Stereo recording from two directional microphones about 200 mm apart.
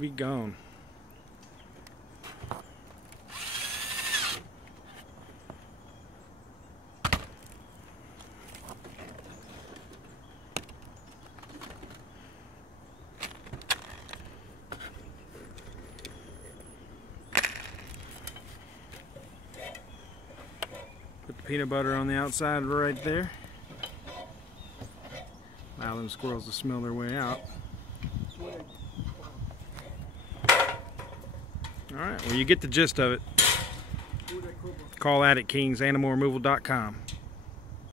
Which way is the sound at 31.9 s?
5° left (ahead or behind).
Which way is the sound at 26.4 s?
30° left (ahead or behind).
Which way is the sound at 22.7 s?
20° left (ahead or behind).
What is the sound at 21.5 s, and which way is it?
Speech, 5° left (ahead or behind).